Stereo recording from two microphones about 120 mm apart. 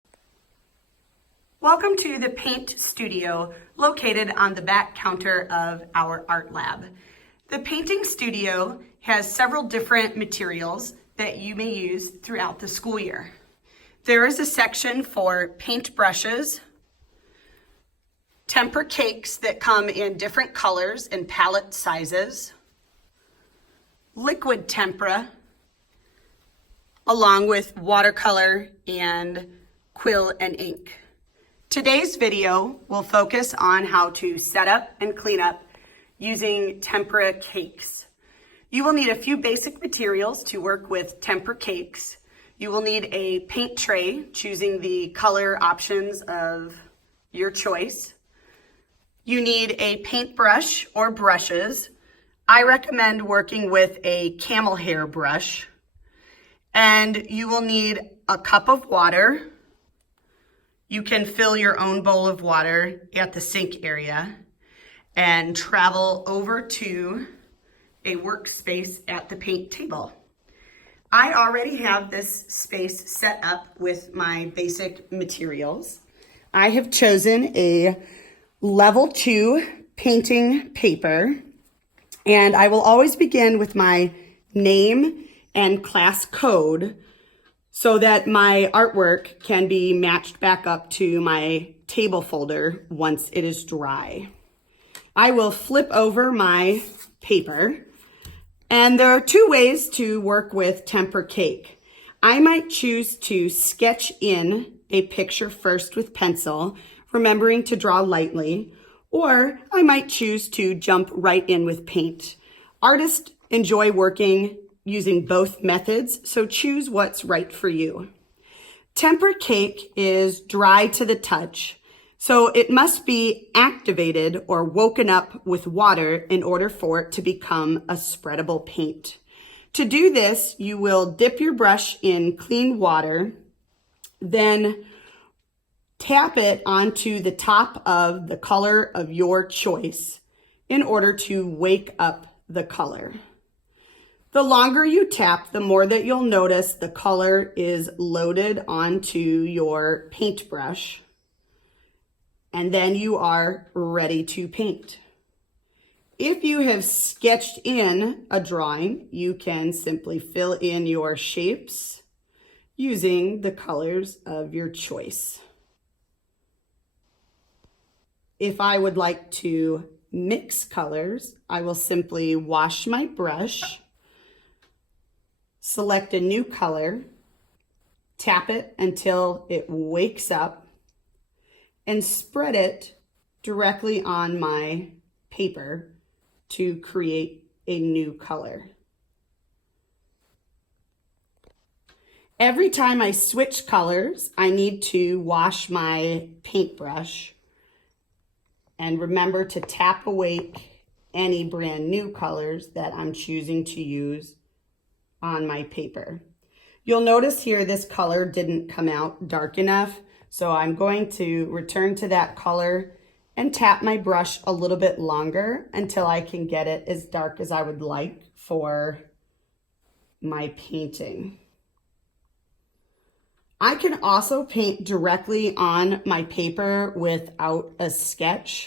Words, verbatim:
Welcome to the paint studio located on the back counter of our art lab. The painting studio has several different materials that you may use throughout the school year. There is a section for paint brushes, temper cakes that come in different colors and palette sizes, liquid tempera, along with watercolor and quill and ink. Today's video will focus on how to set up and clean up using tempera cakes. You will need a few basic materials to work with tempera cakes. You will need a paint tray, choosing the color options of your choice. You need a paintbrush or brushes. I recommend working with a camel hair brush. And you will need a cup of water. You can fill your own bowl of water at the sink area and travel over to a workspace at the paint table. I already have this space set up with my basic materials. I have chosen a level two painting paper, and I will always begin with my name and class code so that my artwork can be matched back up to my table folder once it is dry. I will flip over my paper, and there are two ways to work with tempera cake. I might choose to sketch in a picture first with pencil, remembering to draw lightly, or I might choose to jump right in with paint. Artists enjoy working using both methods, so choose what's right for you. Tempera cake is dry to the touch, so it must be activated or woken up with water in order for it to become a spreadable paint. To do this, you will dip your brush in clean water, then tap it onto the top of the color of your choice in order to wake up the color. The longer you tap, the more that you'll notice the color is loaded onto your paintbrush, and then you are ready to paint. If you have sketched in a drawing, you can simply fill in your shapes using the colors of your choice. If I would like to mix colors, I will simply wash my brush, select a new color, tap it until it wakes up, and spread it directly on my paper to create a new color. Every time I switch colors, I need to wash my paintbrush and remember to tap awake any brand new colors that I'm choosing to use on my paper. You'll notice here this color didn't come out dark enough, so I'm going to return to that color and tap my brush a little bit longer until I can get it as dark as I would like for my painting. I can also paint directly on my paper without a sketch.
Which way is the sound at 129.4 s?
60° left (ahead or behind).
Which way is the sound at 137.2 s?
50° left (ahead or behind).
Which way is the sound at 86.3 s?
40° left (ahead or behind).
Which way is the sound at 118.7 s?
50° left (ahead or behind).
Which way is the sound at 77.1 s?
90° left.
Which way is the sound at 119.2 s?
45° left (ahead or behind).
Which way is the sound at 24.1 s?
15° left (ahead or behind).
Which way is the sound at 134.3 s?
50° left (ahead or behind).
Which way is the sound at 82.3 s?
90° left.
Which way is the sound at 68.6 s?
15° left (ahead or behind).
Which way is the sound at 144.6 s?
50° left (ahead or behind).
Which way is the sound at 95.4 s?
60° left (ahead or behind).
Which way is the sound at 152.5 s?
50° left (ahead or behind).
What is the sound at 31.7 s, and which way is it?
A woman's voice, 5° left (ahead or behind).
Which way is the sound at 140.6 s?
60° left (ahead or behind).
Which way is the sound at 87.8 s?
55° left (ahead or behind).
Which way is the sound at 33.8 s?
10° left (ahead or behind).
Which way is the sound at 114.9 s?
50° left (ahead or behind).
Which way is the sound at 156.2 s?
50° left (ahead or behind).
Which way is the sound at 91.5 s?
60° left (ahead or behind).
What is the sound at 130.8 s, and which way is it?
Speech, 45° left (ahead or behind).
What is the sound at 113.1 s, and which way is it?
A woman's voice, 45° left (ahead or behind).